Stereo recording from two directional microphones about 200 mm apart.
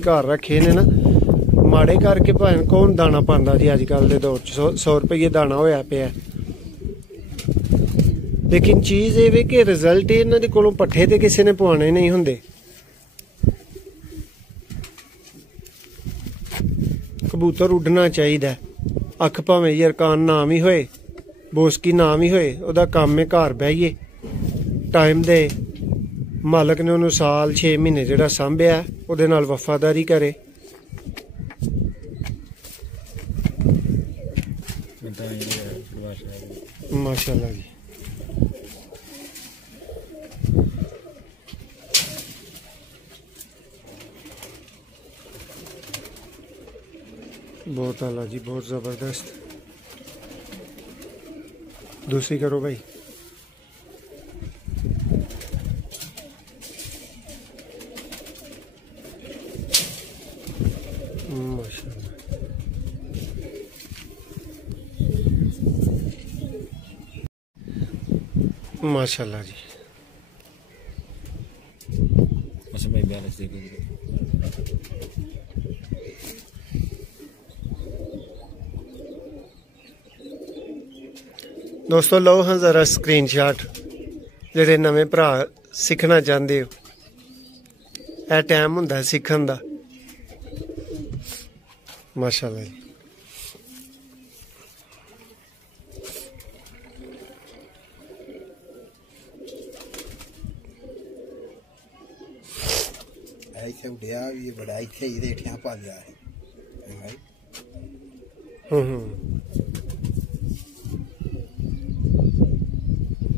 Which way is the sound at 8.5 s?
Centre (ahead or behind).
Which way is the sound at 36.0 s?
50° left (ahead or behind).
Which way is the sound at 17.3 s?
5° right (ahead or behind).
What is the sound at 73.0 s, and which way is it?
Speech, 55° left (ahead or behind).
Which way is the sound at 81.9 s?
15° left (ahead or behind).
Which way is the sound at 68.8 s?
Centre (ahead or behind).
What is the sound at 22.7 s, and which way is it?
Speech, 10° right (ahead or behind).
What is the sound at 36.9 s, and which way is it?
Pigeon, 5° right (ahead or behind).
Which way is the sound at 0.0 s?
5° left (ahead or behind).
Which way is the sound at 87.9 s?
10° left (ahead or behind).